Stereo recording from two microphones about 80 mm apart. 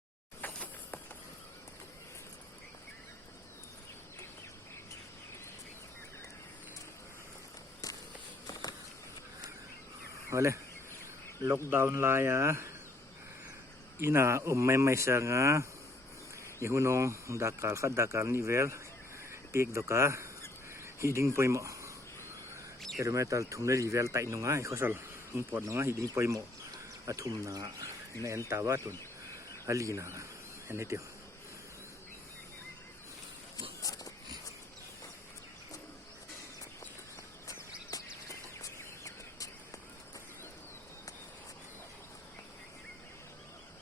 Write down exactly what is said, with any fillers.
Wala, lockdown laya ina umay may siya nga ihunong dakal ka dakal nivel pik doka hiding poy mo kilometer tumle nivel tay no nga ikosol import no nga hiding poy mo atum na ina entawa tun alina enitio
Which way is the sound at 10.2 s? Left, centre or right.
Right.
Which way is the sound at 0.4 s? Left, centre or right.
Centre.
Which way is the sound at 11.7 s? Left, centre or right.
Right.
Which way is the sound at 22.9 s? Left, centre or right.
Right.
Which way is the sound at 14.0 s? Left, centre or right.
Right.